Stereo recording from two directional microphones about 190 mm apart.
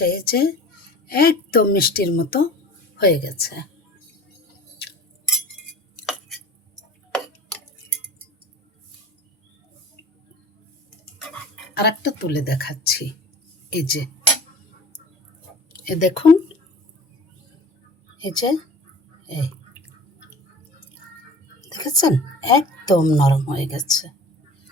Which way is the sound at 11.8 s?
60° left (ahead or behind).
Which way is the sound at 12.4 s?
55° left (ahead or behind).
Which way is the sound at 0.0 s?
50° left (ahead or behind).